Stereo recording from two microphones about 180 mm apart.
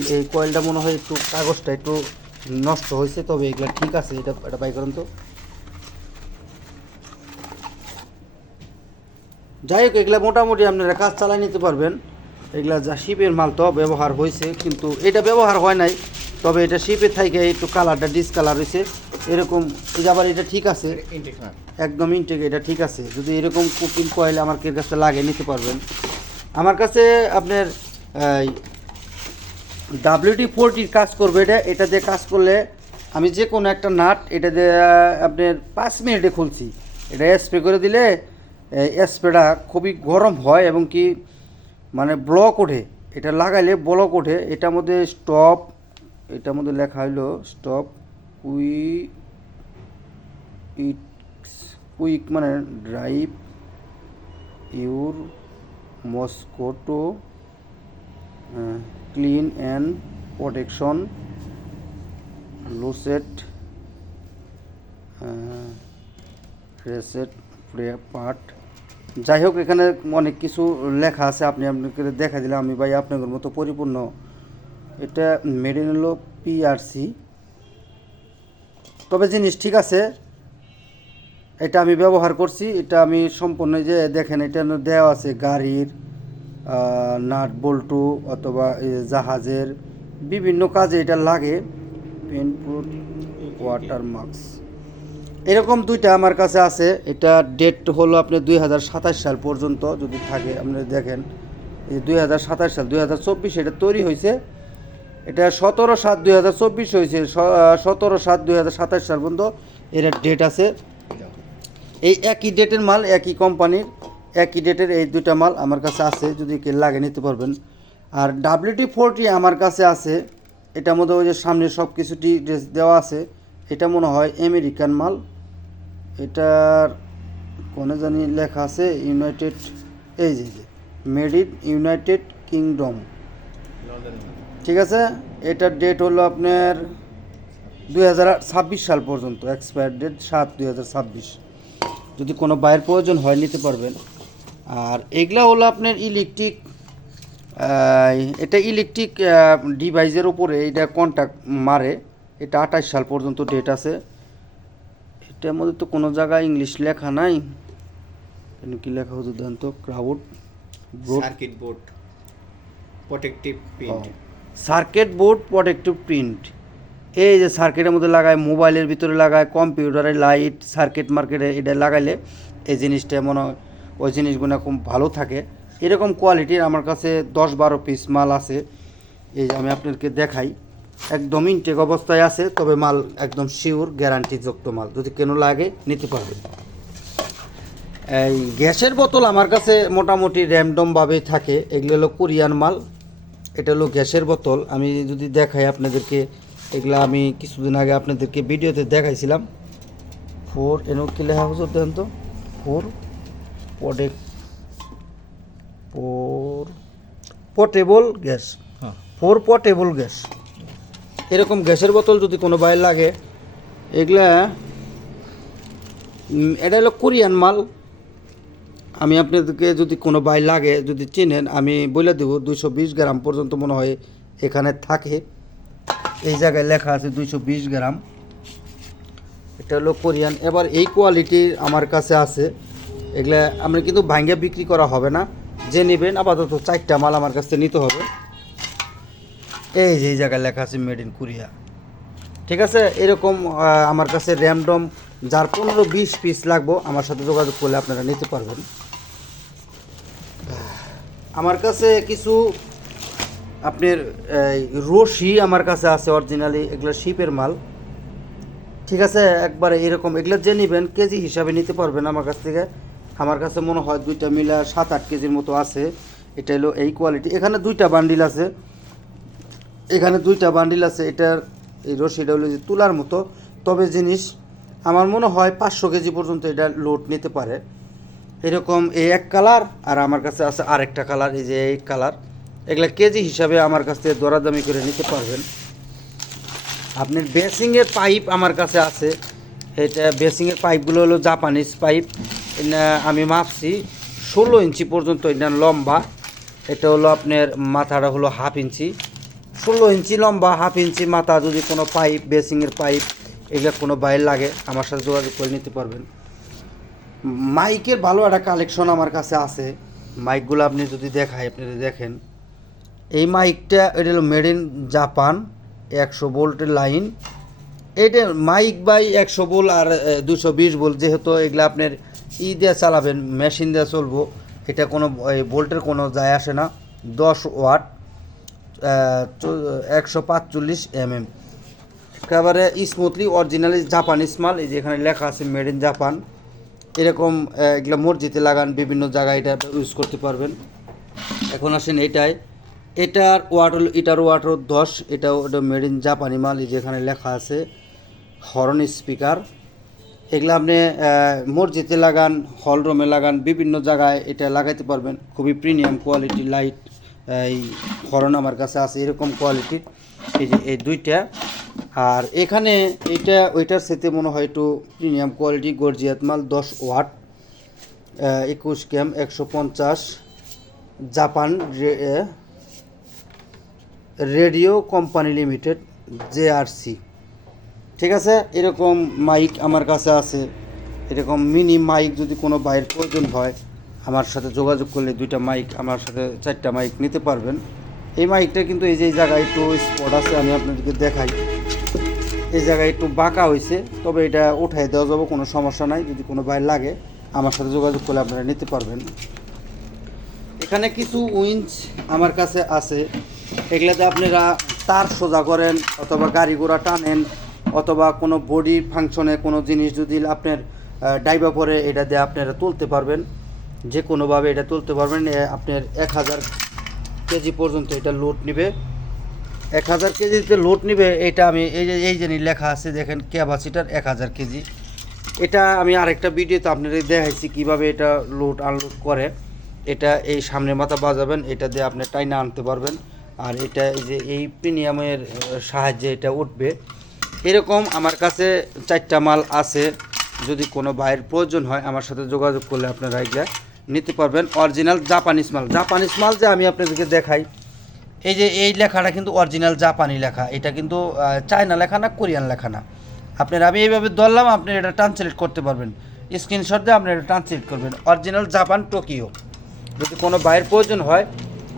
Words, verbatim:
এই কয়েলটা মনে হয় একটু কাগজটা একটু নষ্ট হয়েছে, তবে এগুলো ঠিক আছে। এটা এটা বাই করেন তো। যাই হোক, এগুলা মোটামুটি আপনারা কাজ চালাই নিতে পারবেন। এগুলা যা শিপের মাল তো ব্যবহার হয়েছে, কিন্তু এটা ব্যবহার হয় নাই, তবে এটা শিপের থেকে একটু কালারটা ডিসকালার হয়েছে এরকম। এই আবার এটা ঠিক আছে, একদম ইনটেক, এটা ঠিক আছে। যদি এরকম কুকিং কয়েল আমার কাছে লাগে নিতে পারবেন। আমার কাছে আপনার ডাব্লিউডি ফোরটির কাজ করবে এটা। এটা দিয়ে কাজ করলে আমি যে কোনো একটা নাট এটা দিয়ে আপনার পাঁচ মিনিটে খুলছি। এটা স্প্রে করে দিলে স্প্রেটা খুবই গরম হয় এবং কি মানে ব্লক ওঠে। এটা লাগাইলে ব্লক ওঠে। এটার মধ্যে স্টপ, এটার মধ্যে লেখা হলো স্টপ কুই ইটস কুইক মানে drive your মস্কোটো clean and protection লুসেট reset part. যাই হোক, এখানে অনেক কিছু লেখা আছে, আপনি আপনাকে দেখা দিলাম আমি ভাই আপনাদের মতো পরিপূর্ণ। এটা মেড ইন হলো পিআরসি, তবে জিনিস ঠিক আছে। এটা আমি ব্যবহার করছি, এটা আমি সম্পূর্ণ যে দেখেন এটা দেওয়া আছে গাড়ির নাট বল্টু অথবা জাহাজের বিভিন্ন কাজে এটা লাগে। পেনপ্রুফ ওয়াটার মাস্ক এরকম দুইটা আমার কাছে আছে। এটা ডেট হলো আপনি দুই হাজার সাতাশ সাল পর্যন্ত যদি থাকে। আপনি দেখেন এই দুই হাজার সাতাশ সাল, দুই হাজার চব্বিশ এটা তৈরি হয়েছে। এটা সতেরো সাত দুই হাজার চব্বিশ হয়েছে, সতেরো সাত দুই হাজার সাতাশ সাল পর্যন্ত এর ডেট আছে। এই একই ডেটের মাল, একই কোম্পানির একই ডেটের এই দুইটা মাল আমার কাছে আছে, যদি কে লাগে নিতে পারবেন। আর ডাব্লিউডি ফোরটি আমার কাছে আছে। এটার মধ্যে ওই যে সামনে সব কিছু ডিটেলস দেওয়া আছে। এটা মনে হয় আমেরিকান মাল। এটার কোনো জানি লেখা আছে ইউনাইটেড, এই যে মেড ইন ইউনাইটেড কিংডম, ঠিক আছে। এটার ডেট হলো আপনার দুই হাজার ছাব্বিশ সাল পর্যন্ত, এক্সপায়ার ডেট সাত দুই হাজার ছাব্বিশ। যদি কোনো বাইরের প্রয়োজন হয় নিতে পারবেন। আর এগুলা হলো আপনার ইলেকট্রিক, এটা ইলেকট্রিক ডিভাইসের উপরে এটা কন্ট্যাক্ট মারে। এটা আঠাশ সাল পর্যন্ত ডেট আছে। এটার মধ্যে তো কোনো জায়গায় ইংলিশ লেখা নাই, কেন কি লেখা হতো দেন তো। Crowd circuit board protective print, circuit board protective print. এই যে সার্কিটের মধ্যে লাগায়, মোবাইলের ভিতরে লাগায়, কম্পিউটারে লাইট সার্কিট মার্কেটে এটা লাগাইলে এই জিনিসটা মনে হয় ওই জিনিসগুলো খুব ভালো থাকে। এরকম কোয়ালিটির আমার কাছে দশ বারো পিস মাল আছে। এই যে আমি আপনাদেরকে দেখাই, একদম ইনটেক অবস্থায় আছে, তবে মাল একদম শিওর গ্যারান্টিযুক্ত মাল। যদি কেন লাগে নিতে পারবেন। এই গ্যাসের বোতল আমার কাছে মোটামুটি র্যান্ডমভাবেই থাকে। এগুলো হলো কোরিয়ান মাল। এটা হলো গ্যাসের বোতল। আমি যদি দেখাই আপনাদেরকে, এগুলো আমি কিছুদিন আগে আপনাদেরকে ভিডিওতে দেখাইছিলাম। ফোর এনো কি লেখা হচ্ছে দেন তো, four protect four portable gas, four portable gas. এরকম গ্যাসের বোতল যদি কোনো বাইরে লাগে, এগুলা এটা হলো কোরিয়ান মাল। আমি আপনাদেরকে যদি কোনো বাইরে লাগে, যদি চিনেন আমি বলে দেবো। দুইশো বিশ গ্রাম পর্যন্ত মনে হয় এখানে থাকে। এই জায়গায় লেখা আছে দুইশো বিশ গ্রাম। এটা হলো কোরিয়ান। এবার এই কোয়ালিটির আমার কাছে আছে। এগুলা আমরা কিন্তু ভাঙ্গে বিক্রি করা হবে না। যে নেবেন আপাতত চারটা মাল আমার কাছে নিতে হবে। এই যে এই জায়গায় লেখা আছে মেড ইন কোরিয়া, ঠিক আছে। এরকম আমার কাছে র্যান্ডম যার পনেরো বিশ পিস লাগবো আমার সাথে যোগাযোগ করলে আপনারা নিতে পারবেন। আমার কাছে কিছু আপনার রশি আমার কাছে আছে অরিজিনালি, এগুলো শিপের মাল, ঠিক আছে। একবারে এরকম এগুলো যে নেবেন কেজি হিসাবে নিতে পারবেন আমার কাছ থেকে। আমার কাছে মনে হয় দুইটা মিলা সাত আট কেজির মতো আছে। এটা হলো এই কোয়ালিটি। এখানে দুইটা বান্ডিল আছে, এখানে দুইটা বান্ডিল আছে। এটার এই রশিটা হলো যে তুলার মতো, তবে জিনিস আমার মনে হয় পাঁচশো কেজি পর্যন্ত এটা লোড নিতে পারে। এরকম এই এক কালার, আর আমার কাছে আছে আরেকটা কালার, এই যে এই কালার। এগুলা কেজি হিসাবে আমার কাছ থেকে দরাদামি করে নিতে পারবেন। আপনার বেসিংয়ের পাইপ আমার কাছে আছে। এটা বেসিংয়ের পাইপগুলো হলো জাপানিজ পাইপ। আমি মাপছি ষোলো ইঞ্চি পর্যন্ত এটা লম্বা। এটা হলো আপনার মাথাটা হলো হাফ ইঞ্চি, ষোলো ইঞ্চি লম্বা, হাফ ইঞ্চি মাথা। যদি কোনো পাইপ বেসিংয়ের পাইপ এগুলো কোনো বাইর লাগে আমার সাথে যোগাযোগ করে নিতে পারবেন। মাইকের ভালো একটা কালেকশন আমার কাছে আছে। মাইকগুলো আপনি যদি দেখায়, আপনি দেখেন এই মাইকটা, এটা হলো মেড ইন জাপান, একশো ভোল্টের লাইন। এটা মাইক বাই একশো ভোল্ট আর দুশো বিশ ভোল্ট, যেহেতু এগুলো আপনার ই দিয়ে চালাবেন, মেশিন দিয়ে চলবো, এটা কোনো ভোল্টের কোনো যায় আসে না। দশ ওয়াট, একশো পাঁচচল্লিশ এম এম, একেবারে স্মুথলি অরিজিনালি জাপানিজ মাল। এই যে এখানে লেখা আছে মেড ইন জাপান। এরকম এগুলো মসজিদে লাগান, বিভিন্ন জায়গায় এটা ইউজ করতে পারবেন। এখন আসেন এটাই, এটার ওয়াট হলো, এটার ওয়াট হলো দশ। এটাও এটা মেড ইন জাপানি মাল। এই যে এখানে লেখা আছে হর্ন স্পিকার। এগুলো আপনি মসজিদে লাগান, হল রুমে লাগান, বিভিন্ন জায়গায় এটা লাগাইতে পারবেন। খুবই প্রিমিয়াম কোয়ালিটি লাইট এই হর্ন আমার কাছে আছে এরকম কোয়ালিটির। এই যে এই দুইটা, আর এখানে এটা ওইটার সাথে মনে হয় একটু প্রিমিয়াম কোয়ালিটি গর্জিয়াত মাল, দশ ওয়াট, একুশ ক্যাম, একশো পঞ্চাশ, Japan radio company limited, J R C, ঠিক আছে। এরকম মাইক আমার কাছে আছে। এরকম মিনি মাইক যদি কোনো বাইরের প্রয়োজন হয় আমার সাথে যোগাযোগ করলে দুইটা মাইক, আমার সাথে চারটা মাইক নিতে পারবেন। এই মাইকটা কিন্তু এই যে জায়গায় একটু স্পট আছে, আমি আপনাদেরকে দেখাই। এই জায়গায় একটু বাঁকা হয়েছে, তবে এটা উঠাই দেওয়া যাবে, কোনো সমস্যা নাই। যদি কোনো বাইরে লাগে আমার সাথে যোগাযোগ করলে আপনারা নিতে পারবেন। এখানে কিছু উইঞ্চ আমার কাছে আছে। এগুলাতে আপনারা তার সোজা করেন, অথবা গাড়ি ঘোড়া টানেন, অথবা কোনো বডি ফাংশনে কোনো জিনিস যদি আপনার ডাইবা পরে এটা দিয়ে আপনারা তুলতে পারবেন, যে কোনোভাবে এটা তুলতে পারবেন। আপনার এক হাজার কেজি পর্যন্ত এটা লোড নেবে, এক হাজার কেজিতে লোড নেবে। এটা আমি এই যে এই জিনিস লেখা আছে দেখেন, ক্যাপাসিটার এক হাজার কেজি। এটা আমি আরেকটা ভিডিওতে আপনাদের দেখাইছি কীভাবে এটা লোড আনলোড করে। এটা এই সামনে মাথা বাজাবেন, এটা দিয়ে আপনি টাইনা আনতে পারবেন। আর এটা এই যে এই প্রিমিয়ামের সাহায্যে এটা উঠবে। এরকম আমার কাছে চারটা মাল আছে। যদি কোনো বাইরের প্রয়োজন হয় আমার সাথে যোগাযোগ করলে আপনারা এগুলা নিতে পারবেন। অরিজিনাল জাপানিজ মাল, জাপানিজ মাল যে আমি আপনাদেরকে দেখাই, এই যে এই লেখাটা কিন্তু অরিজিনাল জাপানি লেখা। এটা কিন্তু চায়না লেখা না, কোরিয়ান লেখা না। আপনারা আমি এইভাবে ধরলাম, আপনি এটা ট্রান্সলেট করতে পারবেন, স্ক্রিনশট দিয়ে আপনি এটা ট্রান্সলেট করবেন। Original Japan Tokyo. যদি কোনো বাইরের প্রয়োজন হয়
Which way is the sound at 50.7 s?
10° right (ahead or behind).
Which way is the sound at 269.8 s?
25° right (ahead or behind).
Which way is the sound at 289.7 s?
5° left (ahead or behind).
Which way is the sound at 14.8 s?
Centre (ahead or behind).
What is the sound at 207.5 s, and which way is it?
Speech, 20° left (ahead or behind).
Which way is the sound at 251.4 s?
15° left (ahead or behind).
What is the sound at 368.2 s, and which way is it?
A man's voice, 20° left (ahead or behind).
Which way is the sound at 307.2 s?
15° right (ahead or behind).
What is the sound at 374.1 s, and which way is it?
Speech, 15° left (ahead or behind).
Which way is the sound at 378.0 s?
15° left (ahead or behind).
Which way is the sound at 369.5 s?
20° left (ahead or behind).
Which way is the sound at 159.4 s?
30° right (ahead or behind).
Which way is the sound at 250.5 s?
20° left (ahead or behind).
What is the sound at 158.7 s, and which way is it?
Speech, 10° right (ahead or behind).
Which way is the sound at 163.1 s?
45° right (ahead or behind).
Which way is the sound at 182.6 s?
20° right (ahead or behind).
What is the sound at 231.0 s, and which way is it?
Speech, 25° left (ahead or behind).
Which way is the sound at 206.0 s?
20° left (ahead or behind).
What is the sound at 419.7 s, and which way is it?
Speech, 20° left (ahead or behind).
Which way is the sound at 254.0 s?
10° right (ahead or behind).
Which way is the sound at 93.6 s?
10° right (ahead or behind).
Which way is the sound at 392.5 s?
20° left (ahead or behind).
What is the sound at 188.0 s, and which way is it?
Speech, 10° left (ahead or behind).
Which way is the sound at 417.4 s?
30° right (ahead or behind).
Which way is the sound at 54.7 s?
10° right (ahead or behind).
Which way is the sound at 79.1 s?
15° right (ahead or behind).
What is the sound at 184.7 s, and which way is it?
A man's voice, 15° right (ahead or behind).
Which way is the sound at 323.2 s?
25° left (ahead or behind).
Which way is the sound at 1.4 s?
10° right (ahead or behind).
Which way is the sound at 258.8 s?
15° right (ahead or behind).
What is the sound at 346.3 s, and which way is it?
A man's voice, 25° left (ahead or behind).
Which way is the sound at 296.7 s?
15° left (ahead or behind).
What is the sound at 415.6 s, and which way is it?
Speech, 20° right (ahead or behind).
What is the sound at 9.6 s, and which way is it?
Speech, 30° right (ahead or behind).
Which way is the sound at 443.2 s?
Centre (ahead or behind).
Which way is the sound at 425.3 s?
15° left (ahead or behind).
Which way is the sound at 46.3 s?
10° right (ahead or behind).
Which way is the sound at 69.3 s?
10° right (ahead or behind).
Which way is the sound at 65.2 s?
10° right (ahead or behind).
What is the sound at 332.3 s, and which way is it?
Speech, 20° left (ahead or behind).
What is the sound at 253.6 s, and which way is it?
Speech, 10° left (ahead or behind).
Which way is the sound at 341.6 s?
35° left (ahead or behind).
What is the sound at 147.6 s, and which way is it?
Speech, centre (ahead or behind).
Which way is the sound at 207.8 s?
15° left (ahead or behind).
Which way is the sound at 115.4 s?
20° right (ahead or behind).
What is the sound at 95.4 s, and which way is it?
A man's voice, 15° right (ahead or behind).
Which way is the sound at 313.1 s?
20° left (ahead or behind).